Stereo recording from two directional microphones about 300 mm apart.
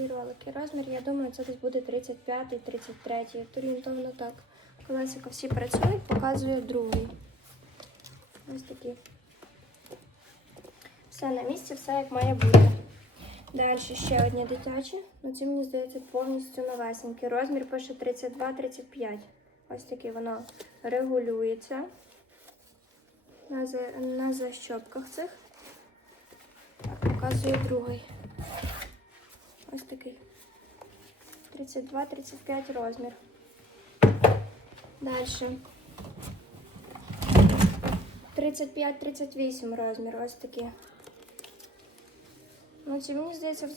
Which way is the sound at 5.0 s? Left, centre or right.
Centre.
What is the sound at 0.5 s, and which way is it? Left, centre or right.
A woman's voice, centre.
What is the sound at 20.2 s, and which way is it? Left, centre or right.
Speech, centre.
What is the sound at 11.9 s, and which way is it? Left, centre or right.
Speech, centre.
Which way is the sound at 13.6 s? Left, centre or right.
Right.